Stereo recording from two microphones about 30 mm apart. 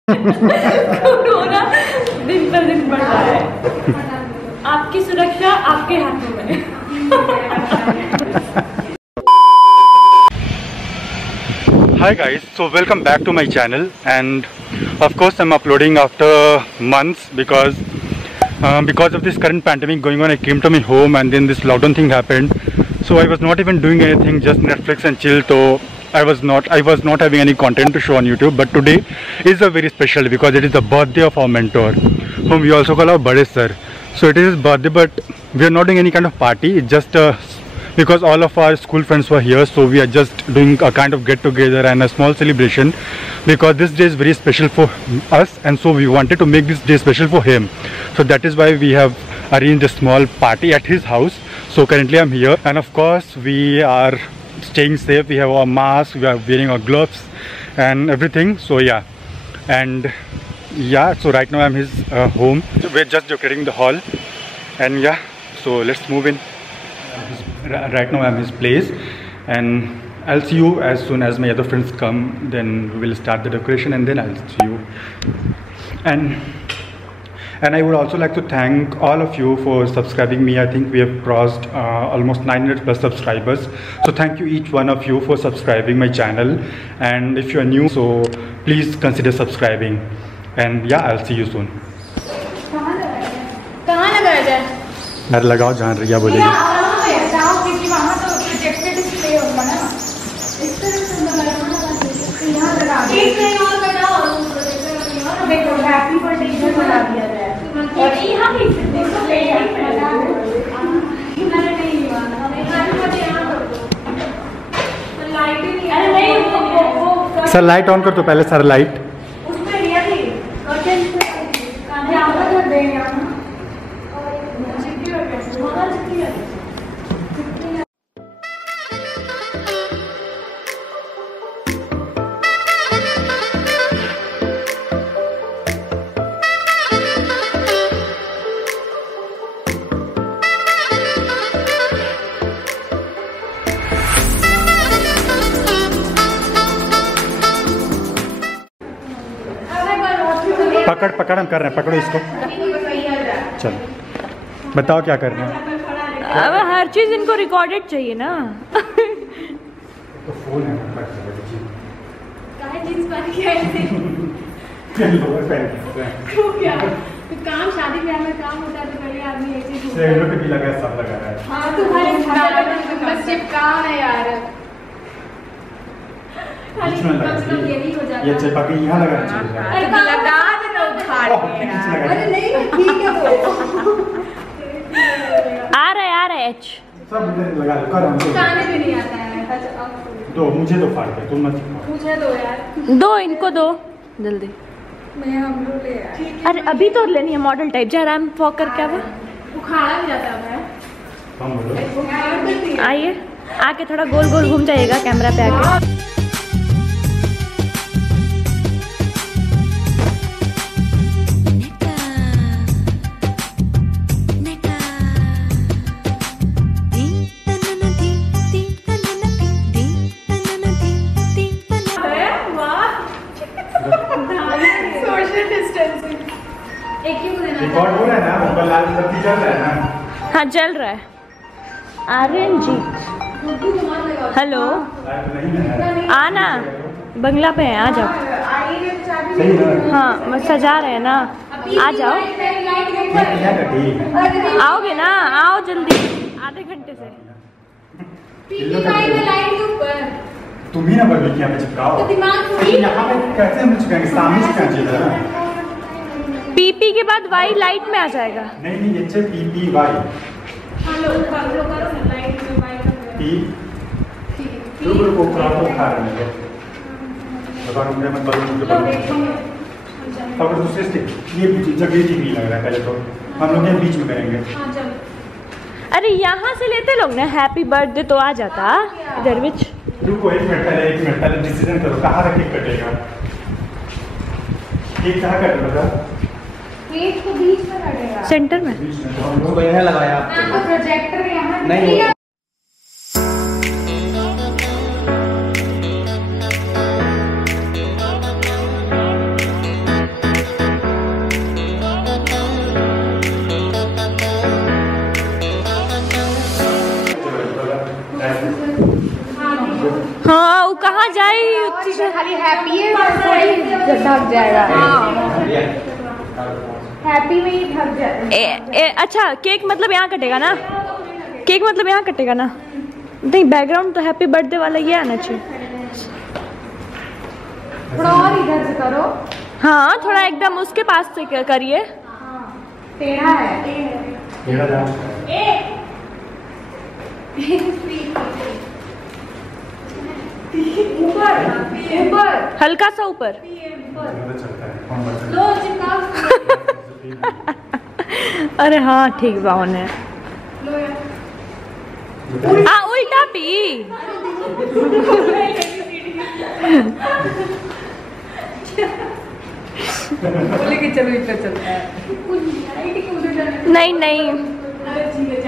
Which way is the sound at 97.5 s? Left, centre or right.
Centre.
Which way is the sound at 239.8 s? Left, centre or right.
Centre.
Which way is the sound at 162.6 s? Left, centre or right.
Centre.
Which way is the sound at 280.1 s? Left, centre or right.
Centre.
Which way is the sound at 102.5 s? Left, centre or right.
Right.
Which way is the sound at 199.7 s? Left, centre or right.
Centre.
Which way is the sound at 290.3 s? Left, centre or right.
Left.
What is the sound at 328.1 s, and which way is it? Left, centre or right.
A woman's voice, centre.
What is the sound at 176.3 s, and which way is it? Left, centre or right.
A woman's voice, centre.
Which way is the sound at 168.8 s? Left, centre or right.
Centre.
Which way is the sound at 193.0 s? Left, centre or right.
Centre.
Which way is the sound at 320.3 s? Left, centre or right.
Left.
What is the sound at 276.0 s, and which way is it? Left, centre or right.
A woman's voice, left.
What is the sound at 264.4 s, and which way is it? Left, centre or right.
Speech, centre.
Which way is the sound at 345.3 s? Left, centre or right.
Centre.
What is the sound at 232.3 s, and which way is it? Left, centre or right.
A woman's voice, left.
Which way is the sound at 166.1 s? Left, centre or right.
Left.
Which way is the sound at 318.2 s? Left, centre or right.
Left.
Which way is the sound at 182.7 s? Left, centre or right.
Centre.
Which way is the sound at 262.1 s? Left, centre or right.
Centre.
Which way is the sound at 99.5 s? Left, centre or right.
Centre.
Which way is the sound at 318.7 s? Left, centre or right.
Left.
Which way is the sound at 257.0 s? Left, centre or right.
Centre.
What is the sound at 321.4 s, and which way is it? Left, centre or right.
A woman's voice, left.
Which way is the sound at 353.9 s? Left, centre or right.
Centre.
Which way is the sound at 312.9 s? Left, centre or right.
Centre.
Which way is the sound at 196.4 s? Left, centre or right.
Left.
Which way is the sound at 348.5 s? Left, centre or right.
Centre.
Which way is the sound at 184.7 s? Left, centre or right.
Centre.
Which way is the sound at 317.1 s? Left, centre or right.
Right.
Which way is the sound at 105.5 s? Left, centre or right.
Centre.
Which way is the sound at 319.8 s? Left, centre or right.
Left.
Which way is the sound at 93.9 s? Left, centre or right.
Left.